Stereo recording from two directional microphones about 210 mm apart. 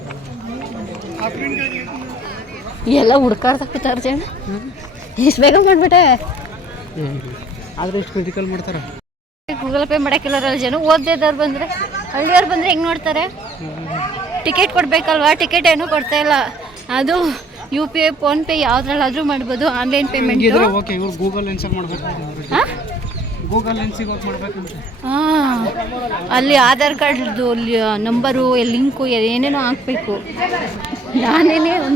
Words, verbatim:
ಎಲ್ಲ ಹುಡ್ಕಾಡ್ತಾ ಕೂತಾರ ಜನ ಎಷ್ಟು ಬೇಗ ಮಾಡ್ಬಿಟ್ಟೆ ಆದ್ರೆ ಎಷ್ಟು ಮೆಡಿಕಲ್ ಮಾಡ್ತಾರ ಗೂಗಲ್ ಪೇ ಮಾಡೋಕ್ಕಿಲ್ಲ ಜನ ಓದಿದವ್ರು ಬಂದರೆ ಹಳ್ಳಿಯವ್ರು ಬಂದರೆ ಹೆಂಗೆ ನೋಡ್ತಾರೆ ಟಿಕೆಟ್ ಕೊಡಬೇಕಲ್ವಾ ಟಿಕೆಟ್ ಏನೂ ಕೊಡ್ತಾ ಇಲ್ಲ ಅದು ಯು ಪಿ ಐ ಫೋನ್ಪೇ ಯಾವುದ್ರಲ್ಲಾದರೂ ಮಾಡ್ಬೋದು ಆನ್ಲೈನ್ ಪೇಮೆಂಟ್ ಓಕೆ ಇವರು ಗೂಗಲ್ ಲೆನ್ಸಲ್ಲಿ ಮಾಡಬೇಕು ಹಾಂ ಗೂಗಲ್ ಲೆನ್ಸಿಗೆ ಹೋಗಿ ಮಾಡಬೇಕು ಹಾಂ ಅಲ್ಲಿ ಆಧಾರ್ ಕಾರ್ಡ್ದು ನಂಬರು ಲಿಂಕು ಏನೇನೋ ಹಾಕಬೇಕು ನಾನೇನೇ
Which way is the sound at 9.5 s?
Centre (ahead or behind).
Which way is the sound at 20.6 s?
45° left (ahead or behind).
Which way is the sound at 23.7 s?
55° left (ahead or behind).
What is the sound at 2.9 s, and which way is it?
A woman's voice, 25° left (ahead or behind).